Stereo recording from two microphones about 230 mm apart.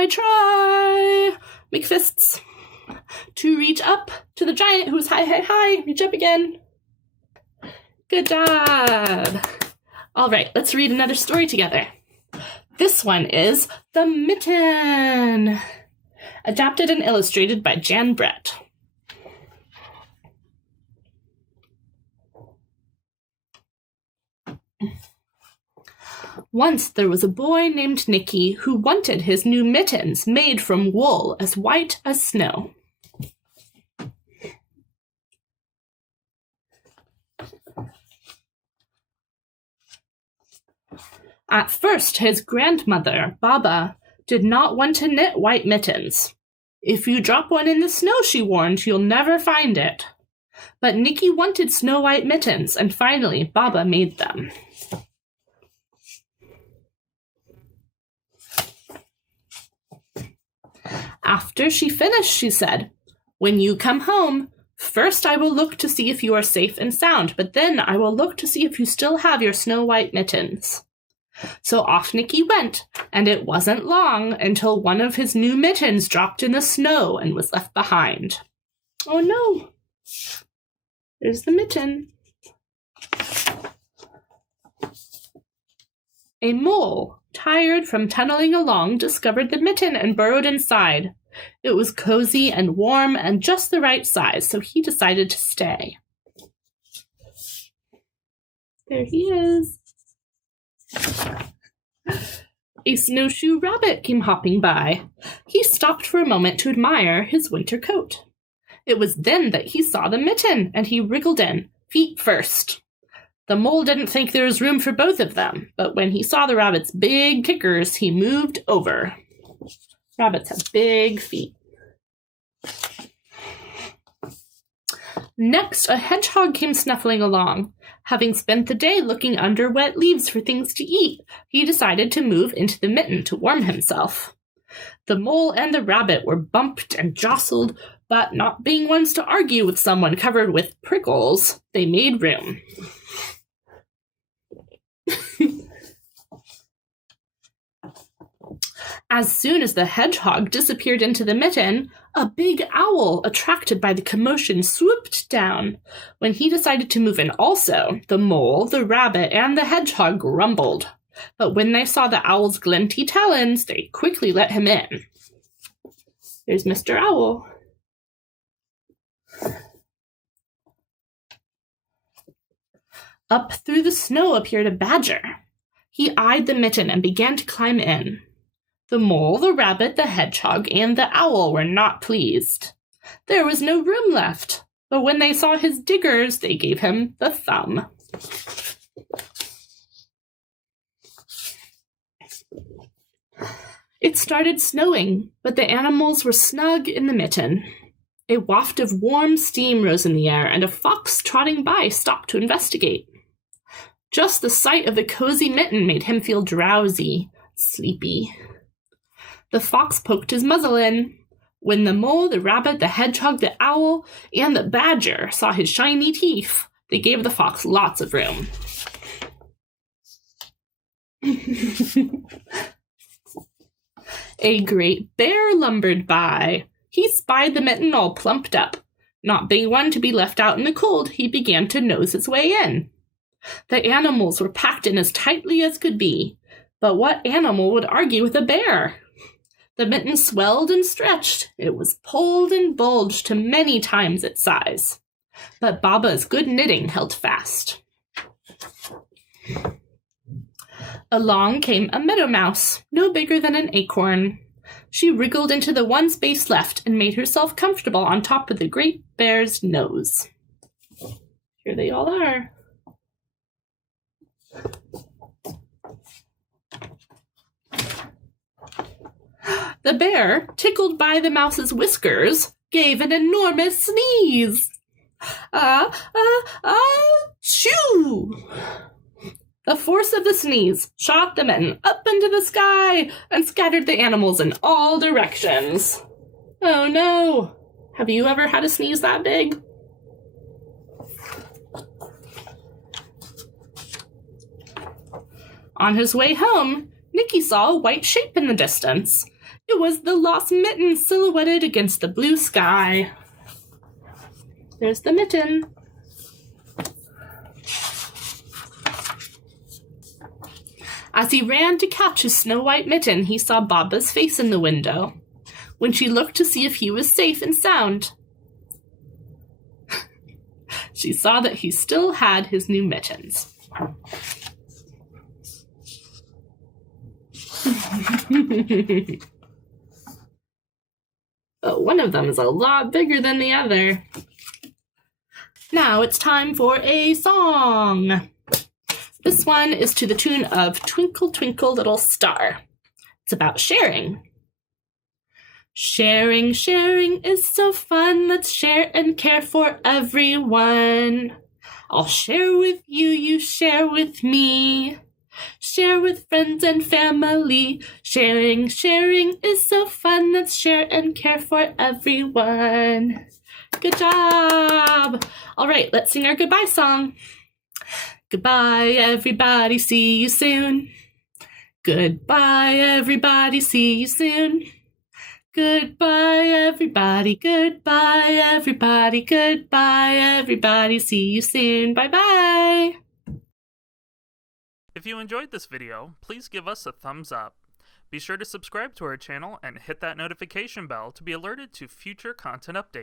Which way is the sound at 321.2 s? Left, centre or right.
Left.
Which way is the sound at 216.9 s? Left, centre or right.
Centre.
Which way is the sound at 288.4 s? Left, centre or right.
Left.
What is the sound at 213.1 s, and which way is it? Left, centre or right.
Speech, left.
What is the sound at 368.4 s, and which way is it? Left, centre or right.
Speech, left.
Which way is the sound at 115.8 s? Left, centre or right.
Left.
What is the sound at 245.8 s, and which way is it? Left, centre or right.
A woman's voice, left.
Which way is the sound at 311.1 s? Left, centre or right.
Left.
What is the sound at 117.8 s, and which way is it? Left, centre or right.
A woman's voice, left.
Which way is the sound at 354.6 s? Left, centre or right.
Left.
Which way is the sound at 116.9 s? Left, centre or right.
Left.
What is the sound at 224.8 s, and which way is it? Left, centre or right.
Speech, left.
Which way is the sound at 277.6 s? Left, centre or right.
Left.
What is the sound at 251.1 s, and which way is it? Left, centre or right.
A woman's voice, left.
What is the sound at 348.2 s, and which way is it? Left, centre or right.
Speech, left.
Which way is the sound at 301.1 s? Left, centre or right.
Left.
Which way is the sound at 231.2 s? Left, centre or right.
Left.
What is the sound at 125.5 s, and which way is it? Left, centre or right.
A woman's voice, left.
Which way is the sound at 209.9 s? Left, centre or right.
Left.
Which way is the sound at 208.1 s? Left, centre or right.
Left.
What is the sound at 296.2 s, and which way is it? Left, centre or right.
A woman's voice, left.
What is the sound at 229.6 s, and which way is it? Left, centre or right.
Speech, left.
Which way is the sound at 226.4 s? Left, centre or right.
Left.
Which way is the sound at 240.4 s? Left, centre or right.
Left.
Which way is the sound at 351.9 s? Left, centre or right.
Left.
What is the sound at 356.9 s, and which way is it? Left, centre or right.
Speech, left.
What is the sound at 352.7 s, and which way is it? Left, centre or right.
Speech, left.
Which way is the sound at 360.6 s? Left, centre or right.
Left.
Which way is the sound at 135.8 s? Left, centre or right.
Centre.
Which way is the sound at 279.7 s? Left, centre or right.
Left.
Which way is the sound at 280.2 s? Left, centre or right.
Left.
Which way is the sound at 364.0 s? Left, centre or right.
Left.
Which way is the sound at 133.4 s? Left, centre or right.
Centre.